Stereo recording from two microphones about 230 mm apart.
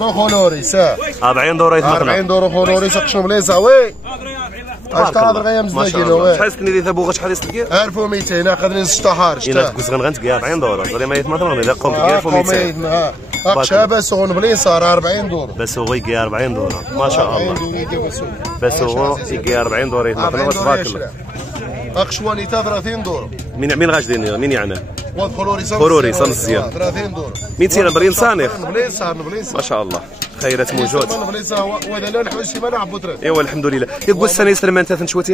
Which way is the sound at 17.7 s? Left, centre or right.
Left.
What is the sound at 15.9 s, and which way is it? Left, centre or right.
Speech, centre.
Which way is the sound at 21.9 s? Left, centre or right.
Centre.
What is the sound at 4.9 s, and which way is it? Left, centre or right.
Speech, centre.